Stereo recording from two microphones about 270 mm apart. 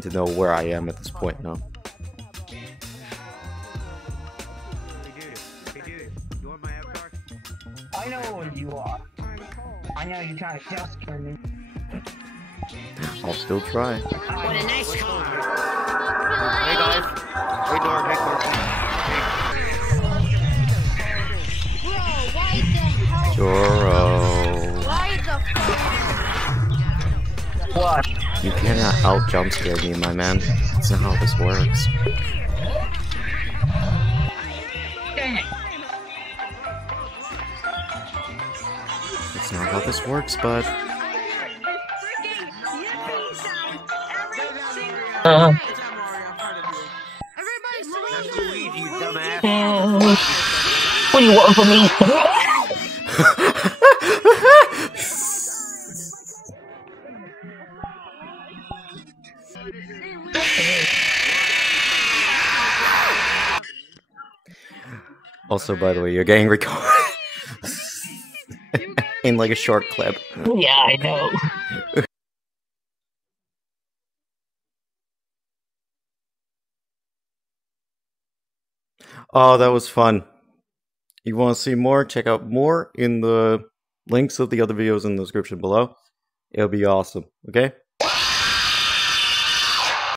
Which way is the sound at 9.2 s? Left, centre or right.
Left.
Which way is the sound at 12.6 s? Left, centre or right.
Centre.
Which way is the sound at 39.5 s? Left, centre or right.
Centre.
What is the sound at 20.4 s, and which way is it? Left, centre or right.
Music, right.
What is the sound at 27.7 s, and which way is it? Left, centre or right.
Music, centre.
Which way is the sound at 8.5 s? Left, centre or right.
Centre.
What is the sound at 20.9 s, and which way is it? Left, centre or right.
Music, centre.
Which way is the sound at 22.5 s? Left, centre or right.
Left.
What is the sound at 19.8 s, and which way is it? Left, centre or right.
Music, right.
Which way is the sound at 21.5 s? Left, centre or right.
Left.